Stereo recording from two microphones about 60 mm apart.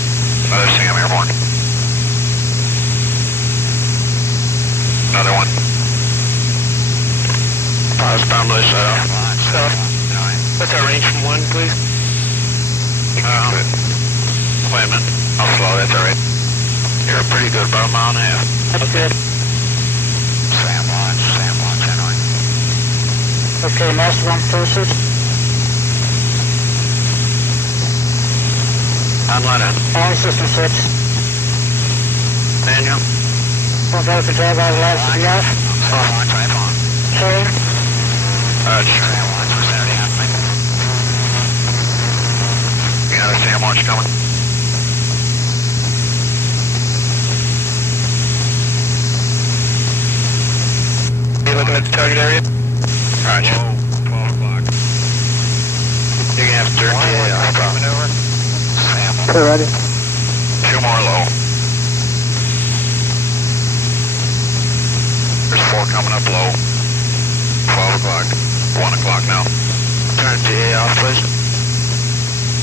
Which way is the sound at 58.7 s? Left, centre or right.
Left.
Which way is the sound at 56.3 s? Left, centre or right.
Left.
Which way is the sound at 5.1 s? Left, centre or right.
Left.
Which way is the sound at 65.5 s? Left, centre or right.
Left.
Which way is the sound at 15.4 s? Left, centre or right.
Left.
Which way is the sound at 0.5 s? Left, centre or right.
Left.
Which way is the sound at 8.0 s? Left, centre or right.
Left.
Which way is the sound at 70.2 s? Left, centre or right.
Left.